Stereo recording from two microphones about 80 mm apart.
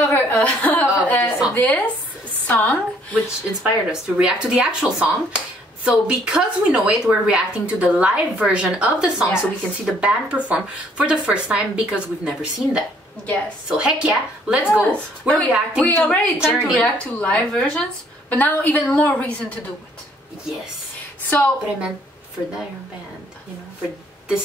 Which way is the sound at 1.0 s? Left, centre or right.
Centre.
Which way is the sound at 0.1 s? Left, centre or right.
Centre.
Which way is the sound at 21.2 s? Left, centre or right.
Left.